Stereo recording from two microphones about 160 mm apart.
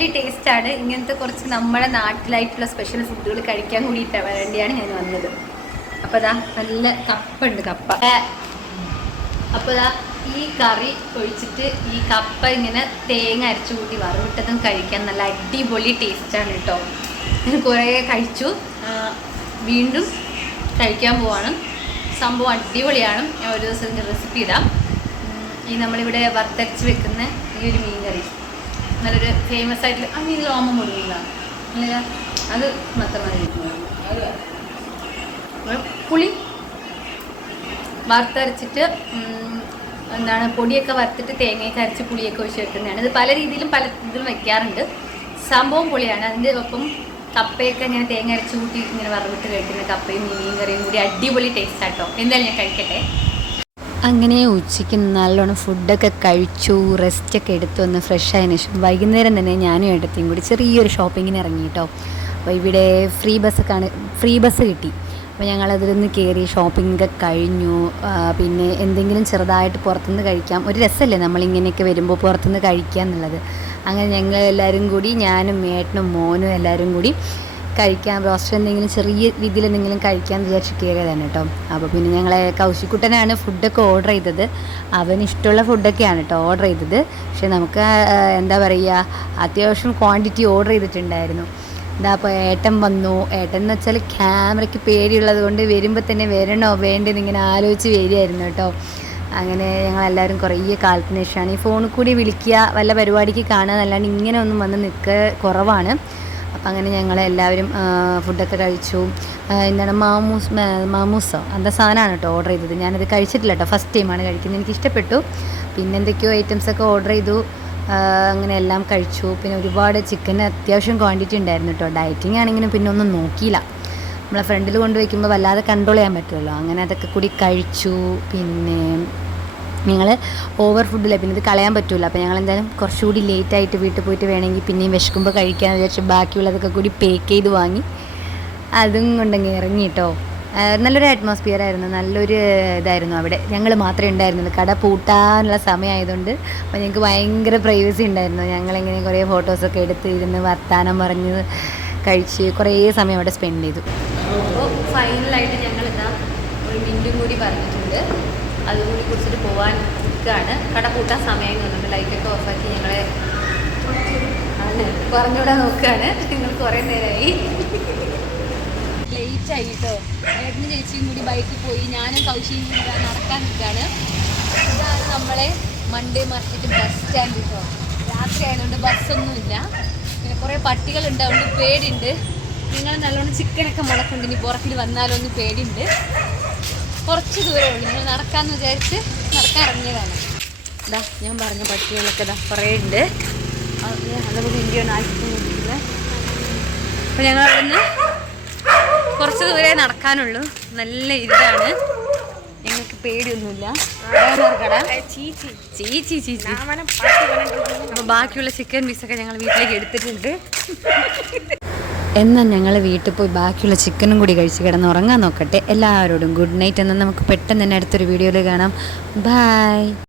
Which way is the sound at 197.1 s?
10° right (ahead or behind).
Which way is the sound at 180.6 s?
Centre (ahead or behind).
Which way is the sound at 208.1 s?
5° right (ahead or behind).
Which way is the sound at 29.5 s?
5° left (ahead or behind).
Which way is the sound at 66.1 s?
30° right (ahead or behind).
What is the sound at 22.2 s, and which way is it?
A woman's voice, 5° left (ahead or behind).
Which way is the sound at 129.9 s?
30° right (ahead or behind).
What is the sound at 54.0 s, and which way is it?
Speech, 35° right (ahead or behind).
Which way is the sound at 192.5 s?
15° right (ahead or behind).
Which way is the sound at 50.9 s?
5° left (ahead or behind).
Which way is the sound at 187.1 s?
10° left (ahead or behind).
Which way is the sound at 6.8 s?
25° left (ahead or behind).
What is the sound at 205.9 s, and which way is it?
A woman's voice, 5° right (ahead or behind).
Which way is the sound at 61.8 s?
20° right (ahead or behind).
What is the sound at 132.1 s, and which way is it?
A woman's voice, 25° right (ahead or behind).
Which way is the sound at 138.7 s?
15° right (ahead or behind).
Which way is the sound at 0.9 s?
5° left (ahead or behind).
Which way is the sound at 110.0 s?
25° right (ahead or behind).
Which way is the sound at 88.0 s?
20° right (ahead or behind).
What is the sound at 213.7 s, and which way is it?
Speech, 50° right (ahead or behind).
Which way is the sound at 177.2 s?
20° left (ahead or behind).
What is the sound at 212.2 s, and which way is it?
Speech, 35° right (ahead or behind).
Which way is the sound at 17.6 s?
Centre (ahead or behind).